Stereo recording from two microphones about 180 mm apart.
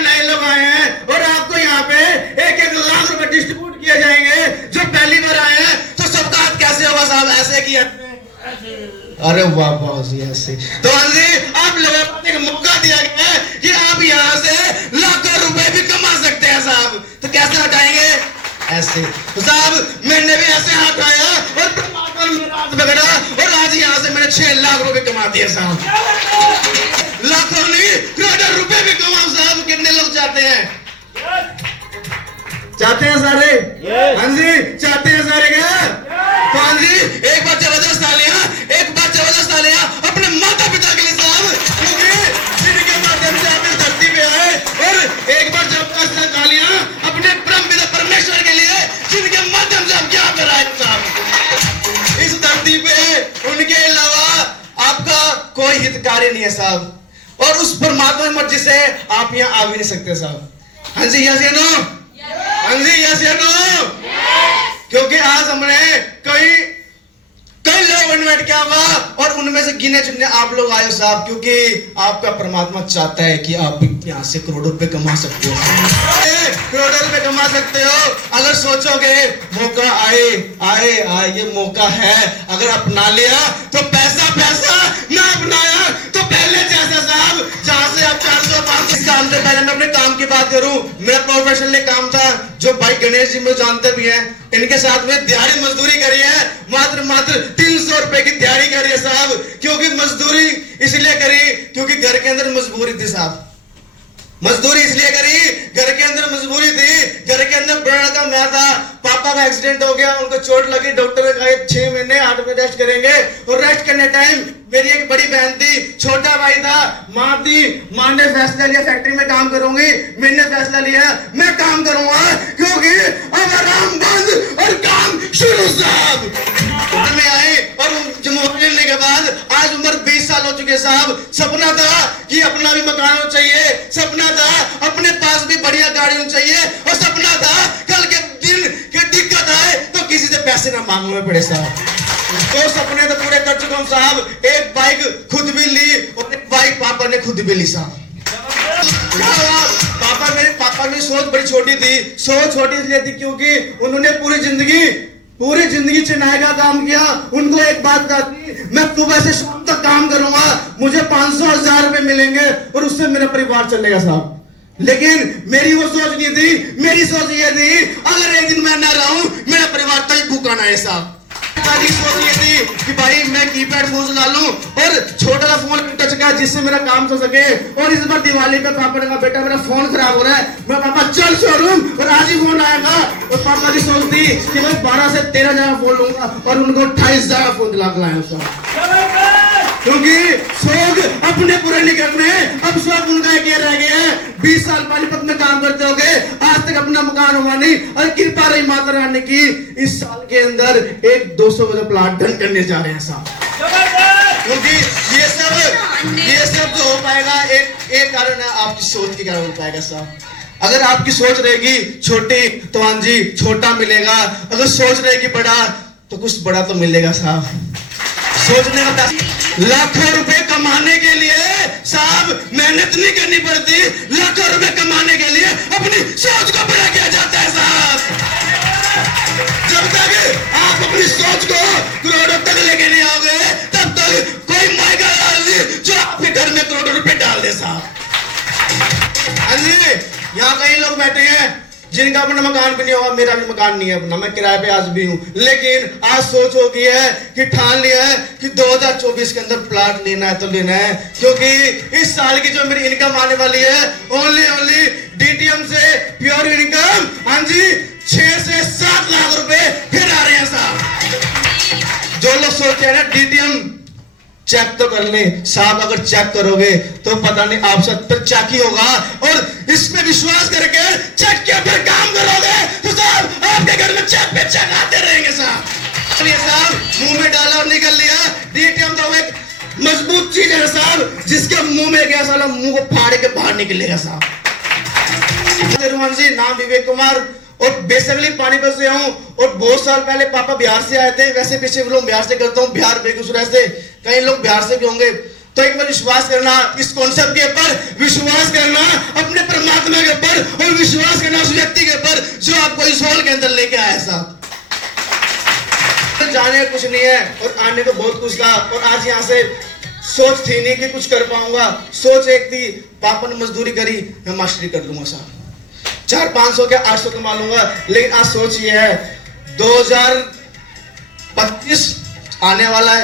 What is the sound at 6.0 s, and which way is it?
Music, 60° right (ahead or behind).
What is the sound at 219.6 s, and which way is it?
A man's voice, 65° right (ahead or behind).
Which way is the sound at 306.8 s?
75° right (ahead or behind).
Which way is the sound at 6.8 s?
60° right (ahead or behind).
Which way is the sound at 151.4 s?
60° right (ahead or behind).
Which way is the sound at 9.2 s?
60° right (ahead or behind).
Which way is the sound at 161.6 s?
70° right (ahead or behind).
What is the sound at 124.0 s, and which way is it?
A man's voice, 60° right (ahead or behind).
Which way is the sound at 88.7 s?
60° right (ahead or behind).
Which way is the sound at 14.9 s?
60° right (ahead or behind).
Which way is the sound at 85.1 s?
90° right.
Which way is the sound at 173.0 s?
65° right (ahead or behind).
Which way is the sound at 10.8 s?
70° right (ahead or behind).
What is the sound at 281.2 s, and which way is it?
A man's voice, 80° right.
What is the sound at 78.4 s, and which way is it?
A man's voice, 60° right (ahead or behind).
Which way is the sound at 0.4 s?
90° right.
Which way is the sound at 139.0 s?
60° right (ahead or behind).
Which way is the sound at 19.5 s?
65° right (ahead or behind).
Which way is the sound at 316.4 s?
70° right (ahead or behind).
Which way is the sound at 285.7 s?
65° right (ahead or behind).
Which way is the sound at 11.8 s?
80° right.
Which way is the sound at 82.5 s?
55° right (ahead or behind).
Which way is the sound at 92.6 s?
60° right (ahead or behind).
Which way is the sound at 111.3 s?
70° right (ahead or behind).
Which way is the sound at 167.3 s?
85° right.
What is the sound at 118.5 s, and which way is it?
A man's voice, 55° right (ahead or behind).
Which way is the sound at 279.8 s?
80° right.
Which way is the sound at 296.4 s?
65° right (ahead or behind).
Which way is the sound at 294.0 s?
60° right (ahead or behind).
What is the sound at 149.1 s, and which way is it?
Music, 60° right (ahead or behind).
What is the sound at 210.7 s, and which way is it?
A man's voice, 65° right (ahead or behind).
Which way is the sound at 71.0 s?
55° right (ahead or behind).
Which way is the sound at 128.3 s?
60° right (ahead or behind).